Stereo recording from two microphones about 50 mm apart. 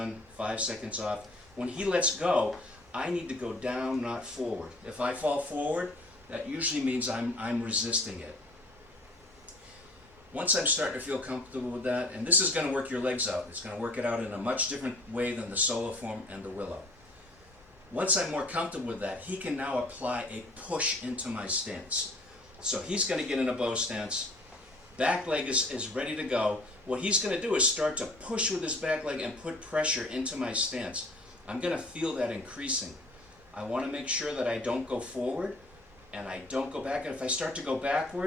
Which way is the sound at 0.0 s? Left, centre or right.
Right.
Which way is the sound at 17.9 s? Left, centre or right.
Right.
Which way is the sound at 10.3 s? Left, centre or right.
Right.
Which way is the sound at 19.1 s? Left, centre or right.
Right.